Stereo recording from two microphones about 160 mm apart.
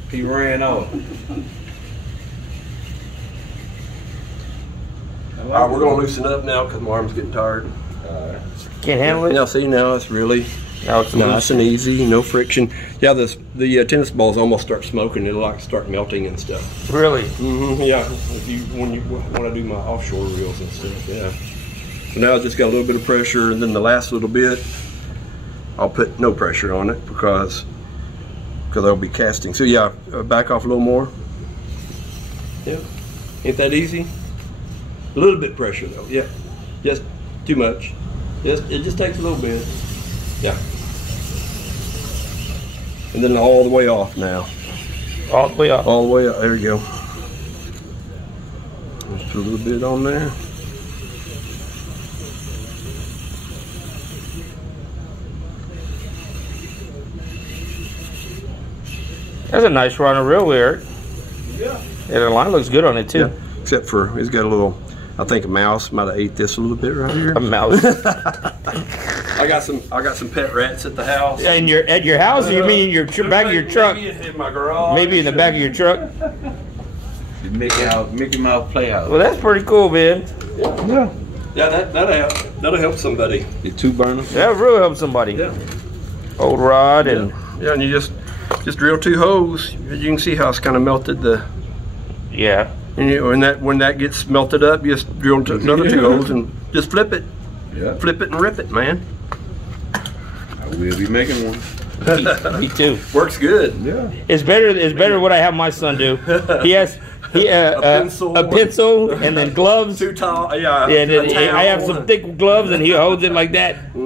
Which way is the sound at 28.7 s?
35° left (ahead or behind).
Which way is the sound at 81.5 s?
55° left (ahead or behind).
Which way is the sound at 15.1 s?
55° left (ahead or behind).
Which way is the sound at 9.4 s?
30° left (ahead or behind).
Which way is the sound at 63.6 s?
35° left (ahead or behind).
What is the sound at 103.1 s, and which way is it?
Speech, 5° right (ahead or behind).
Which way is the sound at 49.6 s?
25° left (ahead or behind).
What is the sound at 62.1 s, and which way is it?
Speech, 15° left (ahead or behind).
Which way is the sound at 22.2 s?
90° left.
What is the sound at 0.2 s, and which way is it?
Speech, 50° right (ahead or behind).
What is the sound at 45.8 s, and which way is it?
Speech, 35° left (ahead or behind).